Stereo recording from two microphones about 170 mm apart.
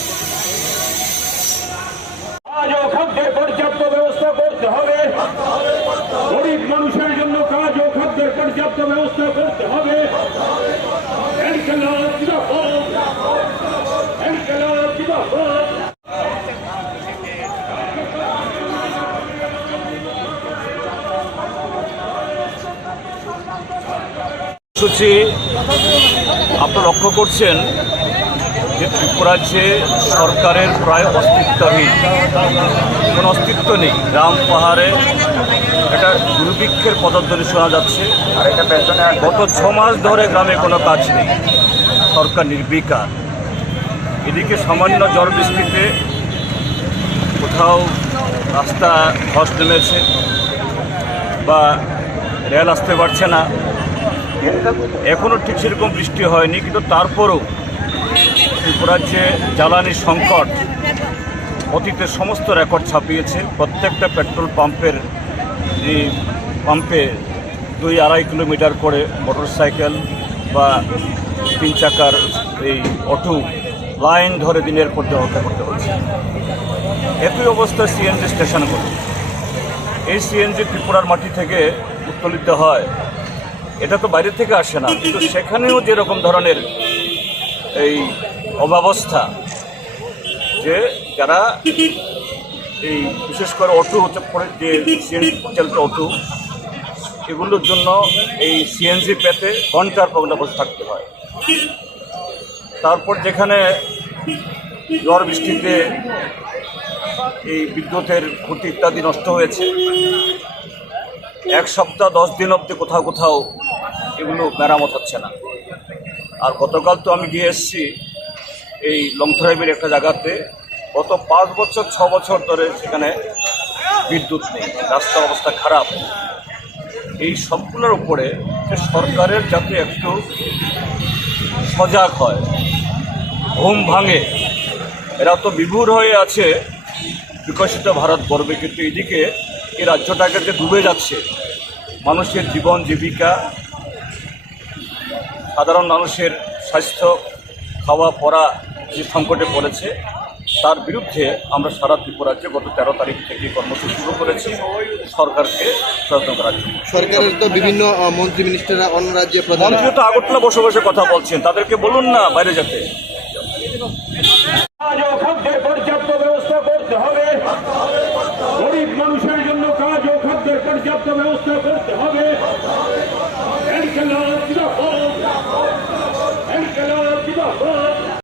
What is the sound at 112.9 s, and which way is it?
A man's voice, 30° left (ahead or behind).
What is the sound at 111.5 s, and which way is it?
A man's voice, 15° left (ahead or behind).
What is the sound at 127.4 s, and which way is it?
A man's voice, 10° left (ahead or behind).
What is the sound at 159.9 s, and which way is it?
A man's voice, 10° left (ahead or behind).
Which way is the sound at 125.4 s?
10° left (ahead or behind).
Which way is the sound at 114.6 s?
10° left (ahead or behind).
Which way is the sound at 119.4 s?
15° left (ahead or behind).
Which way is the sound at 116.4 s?
15° left (ahead or behind).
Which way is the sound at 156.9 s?
40° left (ahead or behind).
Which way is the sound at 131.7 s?
10° left (ahead or behind).